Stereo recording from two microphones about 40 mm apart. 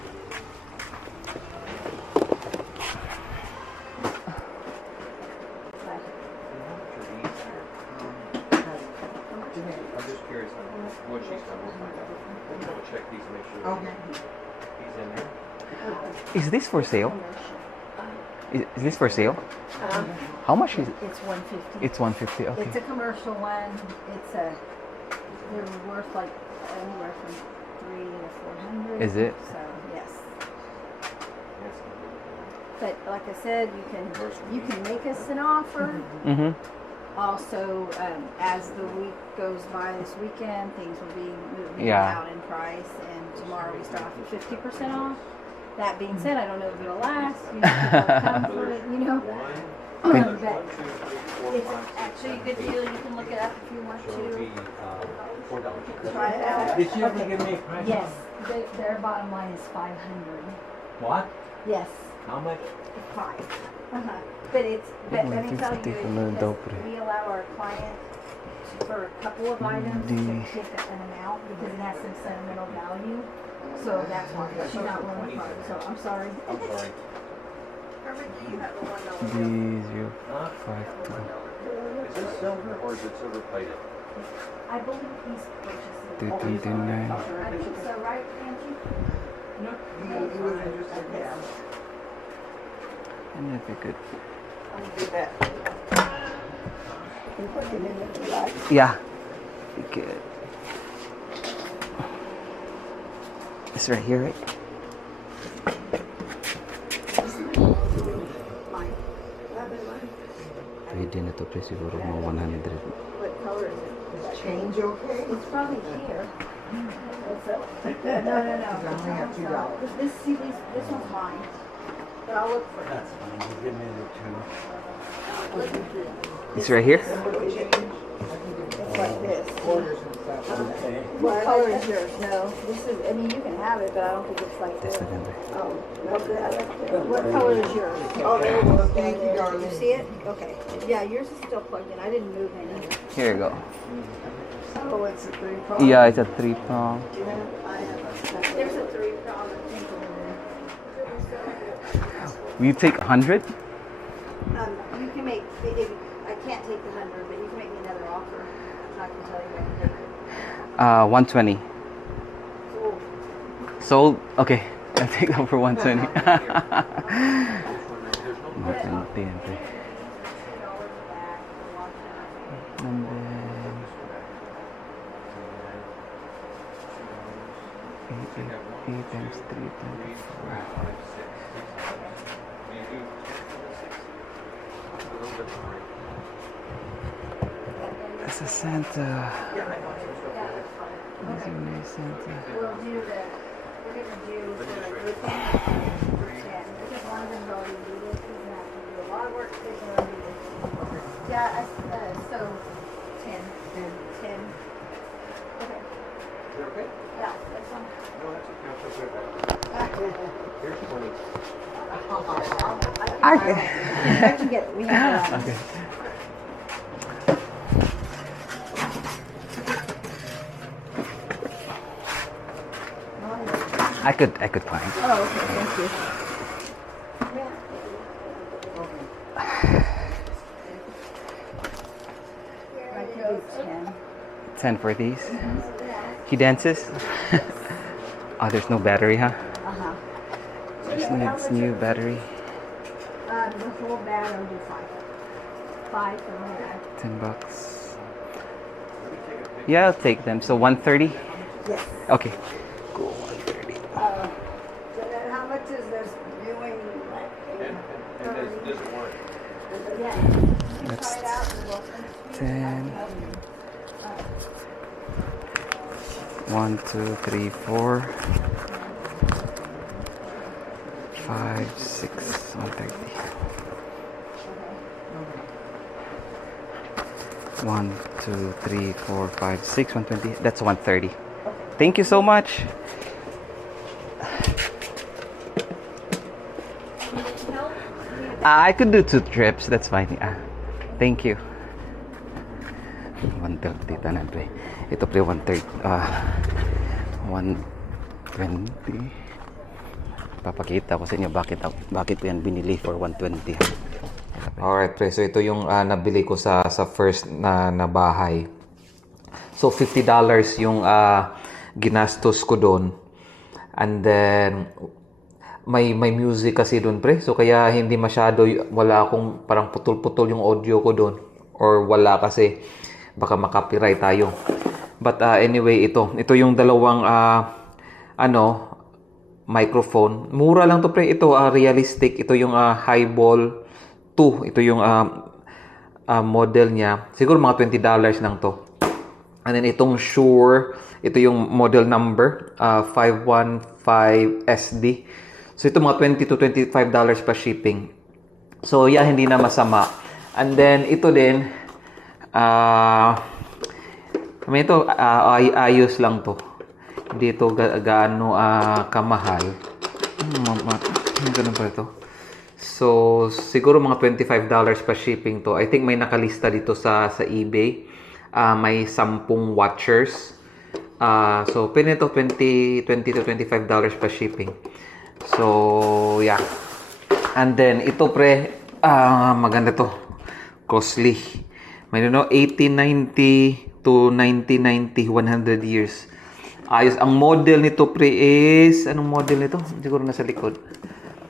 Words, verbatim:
I'm just curious on what she's done. We'll double check these and make sure okay. He's in there. Is this for sale? Is, is this for sale? Um, How much is it? It's one fifty. It's one fifty. Okay. It's a commercial one. It's a. They're worth like anywhere from three to four hundred. Is it? So yes. But like I said, you can you can make us an offer. Mm-hmm. Also, um, as the week goes by this weekend, things will be moving yeah. out in price, and tomorrow we start off at fifty percent off. That being said, I don't know if it'll last. You know, come for it, you know. But it's actually a good deal. You can look it up if you want to. Try it out. Did you ever okay. give me a price? Yes. They, their bottom line is five hundred. What? Yes. How much? Five. Uh-huh. But it's, but let me tell you, we allow our client to, for a couple of items to pick an amount because it has some sentimental value. So that's why she's not willing to part. So I'm sorry. I'm sorry. D zero five two. Is this silver or is it silver plated? I believe he's purchasing. Two twenty nine. I think so, right, Angie? No. Yeah. And that'd be good. Yeah. Be good. It's right here, right? Pwede na to pre siguro mga one hundred. What color is it? Is change okay? It's probably here. No, no, no. I only have two dollars. This, see, this, this one's mine. But I'll look for it. That's fine. You give me the two. It's right here? It's like this. Okay. What color is yours? No. This is, I mean, you can have it, but I don't think it's like this. Oh, what color is yours? Oh, there it was. Thank you, darling. You see it? Okay. Yeah, yours is still plugged in. I didn't move any. Here you go. Oh, it's a three prong? Yeah, it's a three prong. Do you have? I have a. There's a three prong. Will you take a hundred? Um, you can make. If, I can't take the hundred, but you can make me another offer. I can tell you I can take it. Uh, one twenty. Sold. Sold. Okay, I take that for one twenty. And then eight times three times four. That's a Santa. That's a nice Santa. We'll do that. We're going to do the good thing. Because one of them's already do this. He's going to have to do a lot of work to do this. Yeah, uh, so ten. ten. Okay. Is that okay? Yeah, that's fine. No, that's okay. I'll take that. Here's twenty. I, I can get, we have um, okay. I could, I could find. Oh, okay, thank you. ten. ten for these. Mm-hmm. She dances? Oh, there's no battery, huh? Uh-huh. Just needs new battery. Uh, the whole bag will be five. Five for the whole bag. Ten bucks. Yeah, I'll take them. So one thirty? Yes. Okay. Cool, one thirty. Uh, so then how much is this viewing? Like, and, and, and does, does it work? Yeah. That's try it out and we'll ten. One, two, three, four. Five, six, one thirty. One, two, three, four, five, six, one twenty. That's one thirty. Okay. Thank you so much. Uh, I could do two trips. That's fine. Uh, thank you. one thirty tanan pre. Ito pre one thirty. Uh, one twenty. Papakita ko sa inyo bakit bakit ko yan binili for one twenty. Alright pre, so ito yung uh, nabili ko sa sa first na, na bahay. So fifty dollars yung uh, ginastos ko doon. And then may may music kasi doon pre. So kaya hindi masyado, wala akong parang putol-putol yung audio ko doon. Or wala kasi baka makapiright tayo. But uh, anyway, ito. Ito yung dalawang uh, ano microphone. Mura lang to pre. Ito uh, realistic. Ito yung uh, Highball two. Ito yung uh, uh, model niya. Siguro mga twenty dollars lang to. And then itong Shure. Ito yung model number. Uh, five one five S D. So ito mga twenty to twenty-five dollars pa shipping. So yeah, hindi na masama. And then ito din. Uh, I ito uh, ay ayos lang to. Dito ga gaano uh, kamahal. Hmm, ganun pa ito. So siguro mga twenty-five dollars pa shipping to. I think may nakalista dito sa sa eBay. Uh, may sampung watchers. Uh, so pwede ito twenty to twenty-five dollars pa shipping. So yeah. And then ito pre, uh, maganda to. Costly. May no eighteen ninety to nineteen ninety, one hundred years. Ayos. Ang model nito pre is, anong model nito? Siguro nasa likod.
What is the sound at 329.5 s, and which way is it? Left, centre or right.
A man's voice, left.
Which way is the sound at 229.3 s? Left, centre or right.
Left.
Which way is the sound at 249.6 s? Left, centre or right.
Left.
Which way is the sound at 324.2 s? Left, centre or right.
Right.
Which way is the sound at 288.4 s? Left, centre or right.
Left.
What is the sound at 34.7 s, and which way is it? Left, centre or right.
Speech, left.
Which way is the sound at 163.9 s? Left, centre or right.
Left.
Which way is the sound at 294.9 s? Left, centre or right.
Left.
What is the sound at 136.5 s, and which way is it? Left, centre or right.
Speech, centre.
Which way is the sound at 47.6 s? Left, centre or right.
Left.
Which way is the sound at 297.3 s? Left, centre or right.
Left.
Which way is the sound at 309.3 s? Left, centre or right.
Left.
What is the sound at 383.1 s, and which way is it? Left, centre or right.
Speech, left.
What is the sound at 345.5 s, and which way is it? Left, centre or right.
Speech, left.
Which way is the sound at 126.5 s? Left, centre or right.
Left.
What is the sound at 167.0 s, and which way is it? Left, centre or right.
Speech, left.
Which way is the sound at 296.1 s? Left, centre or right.
Left.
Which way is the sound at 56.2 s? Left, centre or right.
Centre.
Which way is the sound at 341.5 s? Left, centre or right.
Left.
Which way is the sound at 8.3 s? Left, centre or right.
Left.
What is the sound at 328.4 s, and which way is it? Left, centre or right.
Speech, left.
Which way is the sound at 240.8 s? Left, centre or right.
Left.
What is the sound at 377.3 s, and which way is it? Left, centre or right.
Speech, left.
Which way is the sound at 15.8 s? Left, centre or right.
Left.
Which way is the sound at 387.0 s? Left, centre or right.
Left.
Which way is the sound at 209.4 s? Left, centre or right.
Right.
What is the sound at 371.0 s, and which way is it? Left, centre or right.
Speech, left.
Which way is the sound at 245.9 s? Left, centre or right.
Left.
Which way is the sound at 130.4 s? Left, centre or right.
Centre.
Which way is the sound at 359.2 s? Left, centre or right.
Centre.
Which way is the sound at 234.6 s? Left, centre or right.
Left.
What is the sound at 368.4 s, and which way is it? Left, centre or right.
Speech, left.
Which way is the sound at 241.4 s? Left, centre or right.
Left.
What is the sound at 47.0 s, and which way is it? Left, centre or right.
Speech, centre.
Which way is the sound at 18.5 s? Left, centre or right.
Left.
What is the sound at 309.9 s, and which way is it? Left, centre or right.
Speech, left.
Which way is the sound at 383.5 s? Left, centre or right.
Left.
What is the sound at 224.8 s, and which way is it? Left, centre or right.
Speech, right.